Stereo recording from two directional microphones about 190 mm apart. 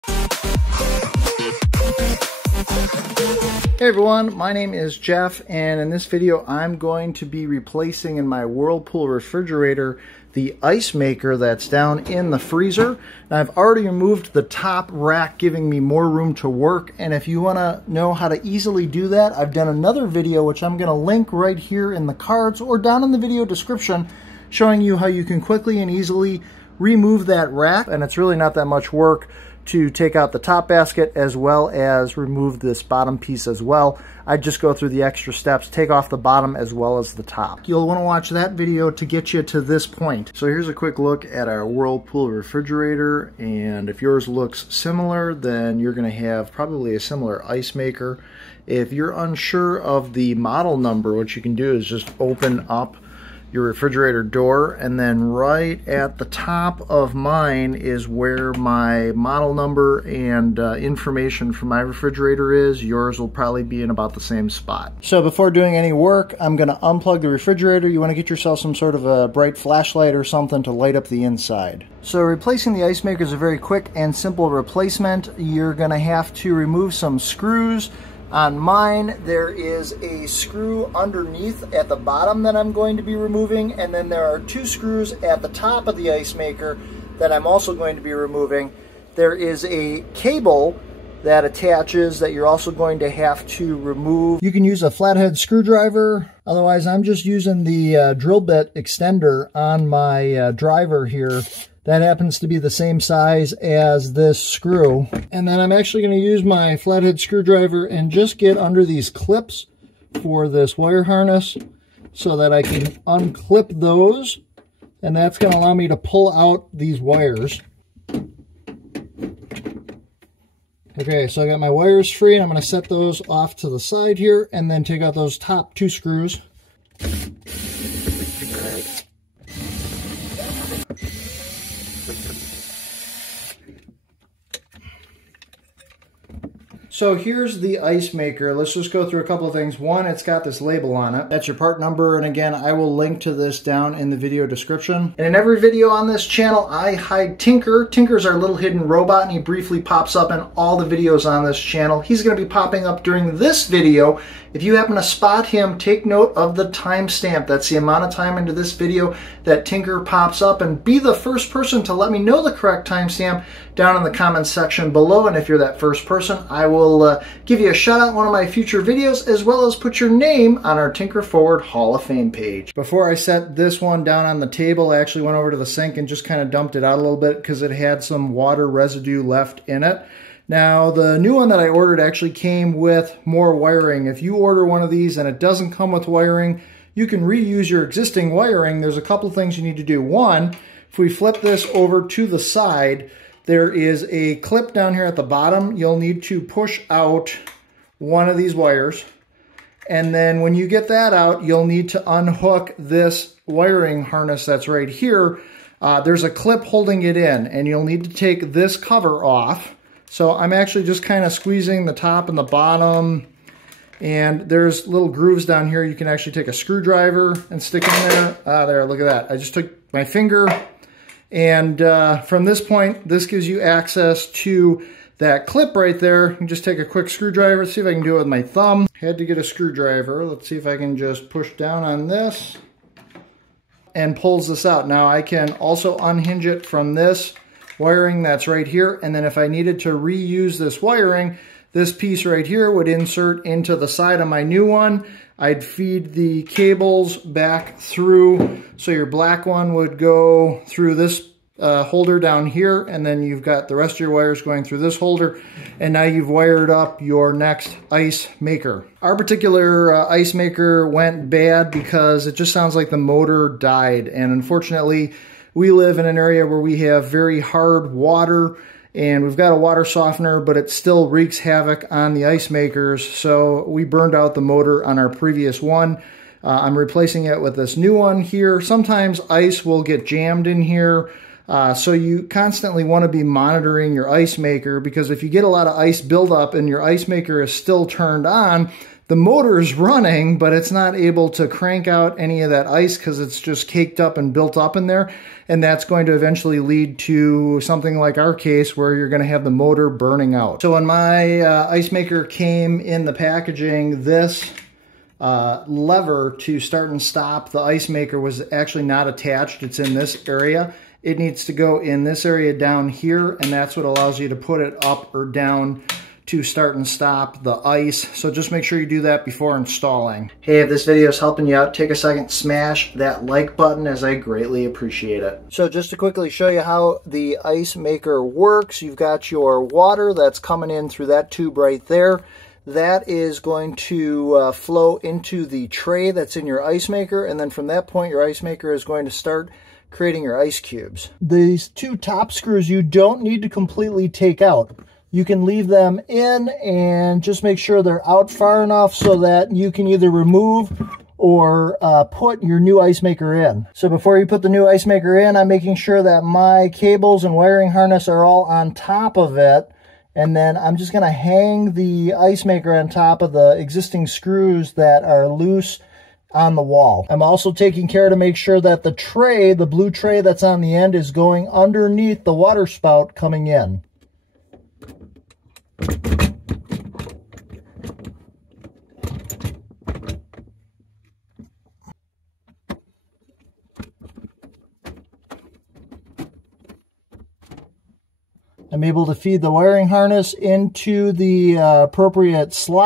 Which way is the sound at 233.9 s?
45° right (ahead or behind).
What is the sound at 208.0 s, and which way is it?
Speech, 45° right (ahead or behind).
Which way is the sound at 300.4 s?
45° right (ahead or behind).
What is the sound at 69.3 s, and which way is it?
Speech, 30° left (ahead or behind).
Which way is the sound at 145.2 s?
5° right (ahead or behind).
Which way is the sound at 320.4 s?
Centre (ahead or behind).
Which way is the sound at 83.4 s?
25° right (ahead or behind).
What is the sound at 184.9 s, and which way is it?
Speech, 45° right (ahead or behind).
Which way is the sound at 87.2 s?
25° right (ahead or behind).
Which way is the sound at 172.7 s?
45° right (ahead or behind).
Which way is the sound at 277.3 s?
50° right (ahead or behind).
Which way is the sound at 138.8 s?
40° right (ahead or behind).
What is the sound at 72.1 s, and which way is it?
Speech, centre (ahead or behind).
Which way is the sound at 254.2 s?
50° right (ahead or behind).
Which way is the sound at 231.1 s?
40° right (ahead or behind).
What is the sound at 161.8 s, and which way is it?
Speech, centre (ahead or behind).